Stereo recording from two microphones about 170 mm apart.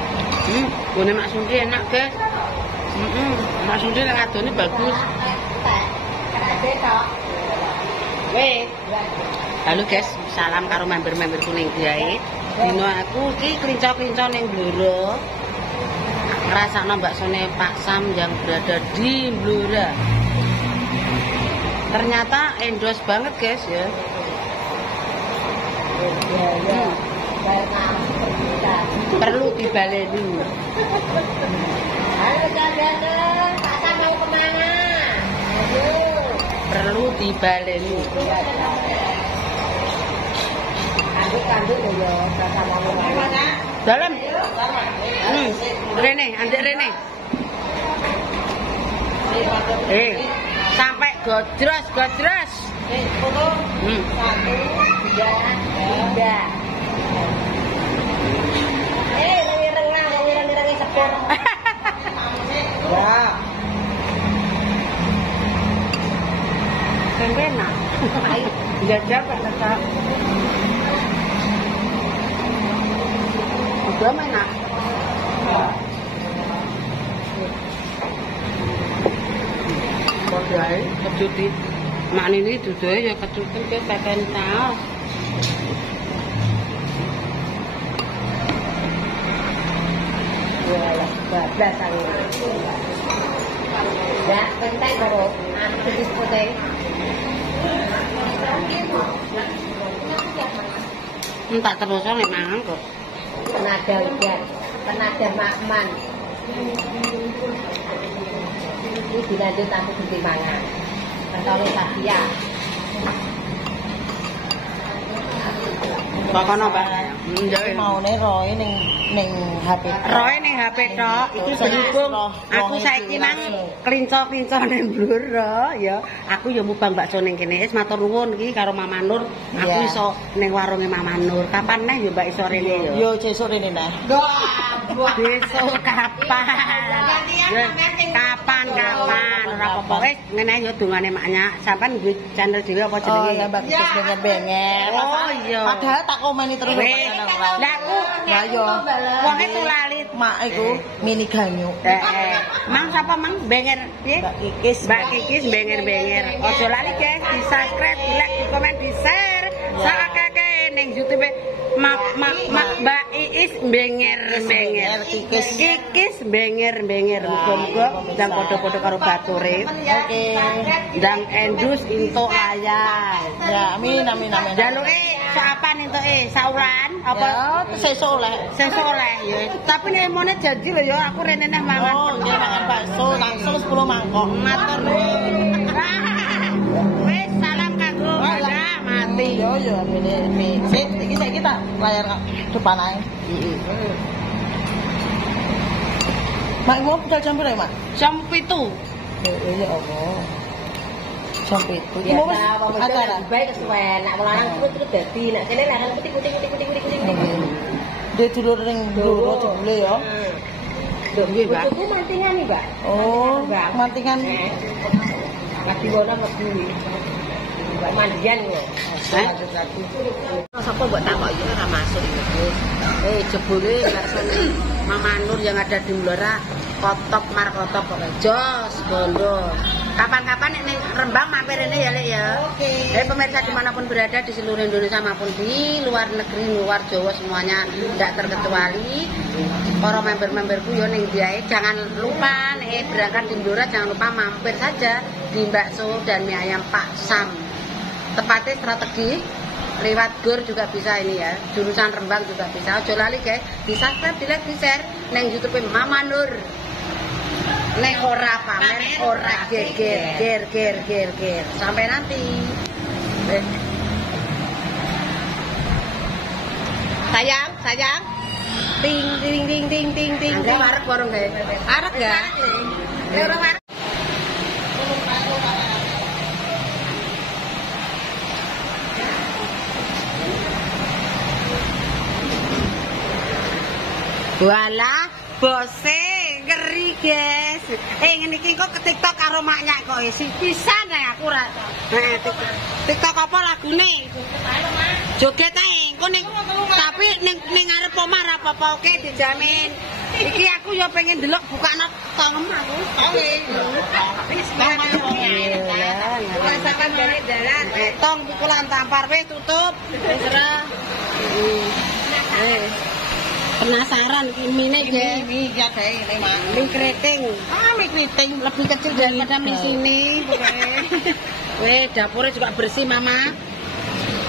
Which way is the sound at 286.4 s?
10° right (ahead or behind).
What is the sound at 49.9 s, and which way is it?
A woman's voice, 10° left (ahead or behind).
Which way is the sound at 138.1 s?
15° left (ahead or behind).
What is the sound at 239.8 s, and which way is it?
A woman's voice, 5° right (ahead or behind).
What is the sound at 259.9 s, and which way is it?
Speech, 5° right (ahead or behind).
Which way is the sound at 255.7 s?
5° right (ahead or behind).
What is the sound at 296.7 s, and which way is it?
A man's voice, 30° right (ahead or behind).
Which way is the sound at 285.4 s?
10° right (ahead or behind).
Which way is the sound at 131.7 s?
20° left (ahead or behind).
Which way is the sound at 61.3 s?
Centre (ahead or behind).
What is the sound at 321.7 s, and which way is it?
A woman's voice, 30° right (ahead or behind).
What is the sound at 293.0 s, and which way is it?
A man's voice, 25° right (ahead or behind).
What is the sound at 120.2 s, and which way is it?
A woman's voice, 15° left (ahead or behind).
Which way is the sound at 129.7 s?
25° left (ahead or behind).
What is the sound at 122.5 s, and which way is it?
A woman's voice, 10° left (ahead or behind).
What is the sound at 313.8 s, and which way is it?
A woman's voice, 35° right (ahead or behind).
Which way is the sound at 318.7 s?
25° right (ahead or behind).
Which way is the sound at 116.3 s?
Centre (ahead or behind).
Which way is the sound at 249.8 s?
5° right (ahead or behind).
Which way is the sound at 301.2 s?
15° right (ahead or behind).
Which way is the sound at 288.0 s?
15° right (ahead or behind).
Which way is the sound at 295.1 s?
35° right (ahead or behind).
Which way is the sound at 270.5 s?
30° right (ahead or behind).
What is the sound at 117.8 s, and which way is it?
A woman's voice, 35° left (ahead or behind).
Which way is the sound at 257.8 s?
Centre (ahead or behind).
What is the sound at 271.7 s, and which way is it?
Speech, centre (ahead or behind).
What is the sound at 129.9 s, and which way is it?
A woman's voice, 10° left (ahead or behind).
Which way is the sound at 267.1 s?
Centre (ahead or behind).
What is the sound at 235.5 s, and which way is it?
A woman's voice, 5° right (ahead or behind).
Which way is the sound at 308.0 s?
20° right (ahead or behind).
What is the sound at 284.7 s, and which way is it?
Speech, 25° right (ahead or behind).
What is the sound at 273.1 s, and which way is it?
Speech, 10° right (ahead or behind).